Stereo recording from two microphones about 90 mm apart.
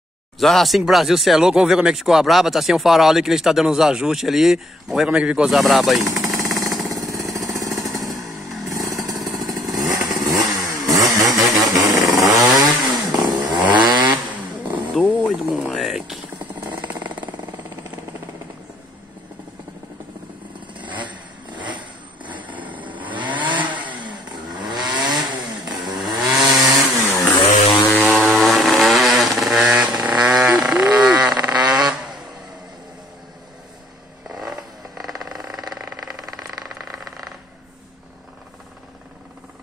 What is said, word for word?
Zé cinco Brasil, você é louco. Vamos ver como é que ficou a braba. Tá sem o farol ali que a gente tá dando uns ajustes ali. Vamos ver como é que ficou a braba aí. Doido, moleque.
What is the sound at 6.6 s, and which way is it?
Vehicle, centre (ahead or behind).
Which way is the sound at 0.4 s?
Centre (ahead or behind).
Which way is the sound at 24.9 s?
5° right (ahead or behind).